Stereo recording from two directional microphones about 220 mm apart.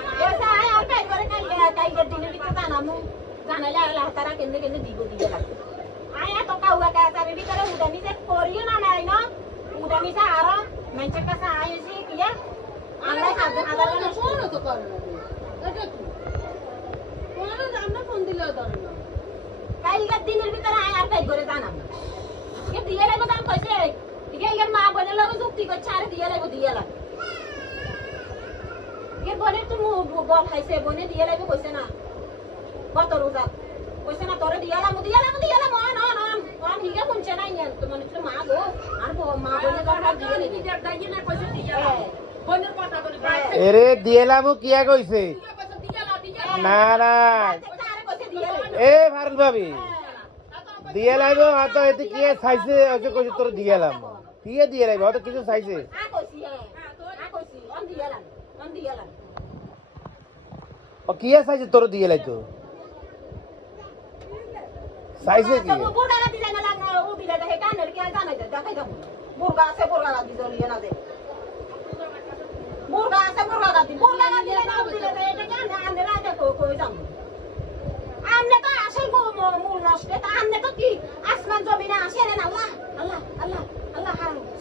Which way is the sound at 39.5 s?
5° right (ahead or behind).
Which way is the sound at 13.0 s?
5° right (ahead or behind).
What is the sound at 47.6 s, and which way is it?
Chatter, 5° right (ahead or behind).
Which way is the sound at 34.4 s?
5° right (ahead or behind).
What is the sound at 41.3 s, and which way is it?
Speech, 20° right (ahead or behind).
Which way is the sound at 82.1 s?
20° right (ahead or behind).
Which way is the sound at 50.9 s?
20° right (ahead or behind).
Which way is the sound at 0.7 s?
20° right (ahead or behind).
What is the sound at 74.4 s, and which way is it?
A man's voice, 20° right (ahead or behind).